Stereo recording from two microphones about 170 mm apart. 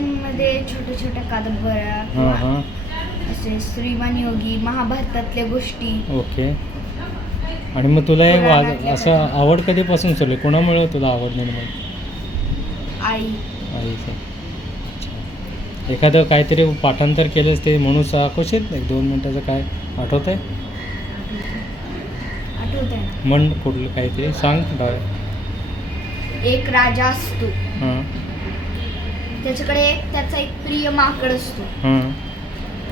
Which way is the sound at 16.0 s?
35° left (ahead or behind).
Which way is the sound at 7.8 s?
35° left (ahead or behind).